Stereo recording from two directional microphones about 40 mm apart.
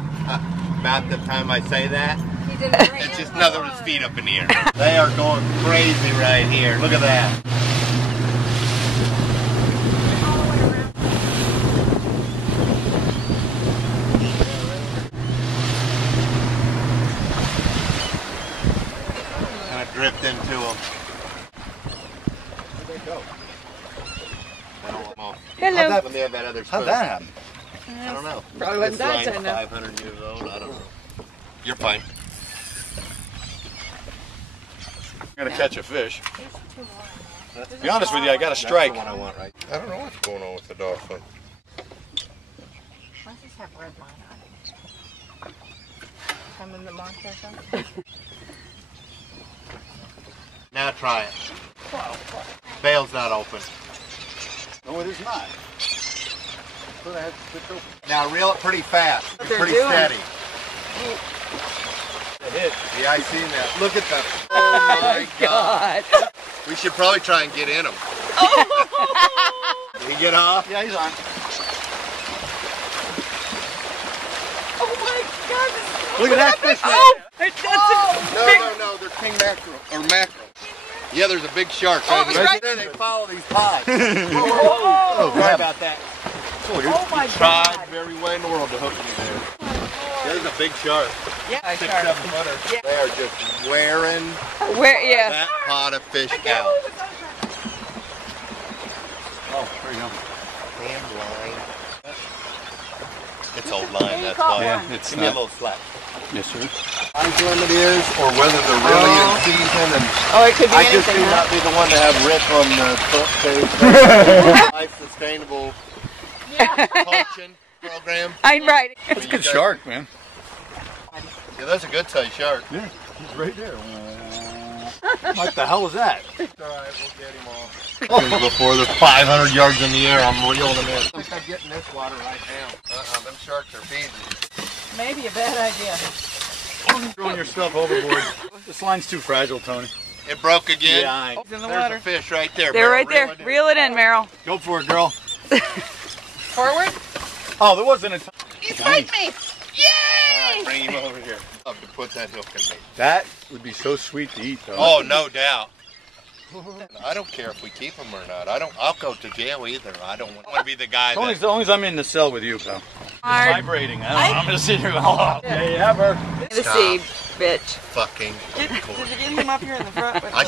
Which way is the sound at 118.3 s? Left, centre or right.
Left.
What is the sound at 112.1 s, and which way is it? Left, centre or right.
Speech, right.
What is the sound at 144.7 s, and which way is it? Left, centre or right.
Speech, right.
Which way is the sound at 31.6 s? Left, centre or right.
Right.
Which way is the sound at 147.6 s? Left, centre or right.
Right.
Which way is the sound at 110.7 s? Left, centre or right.
Right.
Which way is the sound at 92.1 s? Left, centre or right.
Right.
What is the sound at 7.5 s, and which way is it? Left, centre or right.
Boat, centre.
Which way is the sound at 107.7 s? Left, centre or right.
Right.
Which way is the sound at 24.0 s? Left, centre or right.
Right.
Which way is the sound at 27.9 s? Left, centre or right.
Right.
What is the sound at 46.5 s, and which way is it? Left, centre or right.
Speech, right.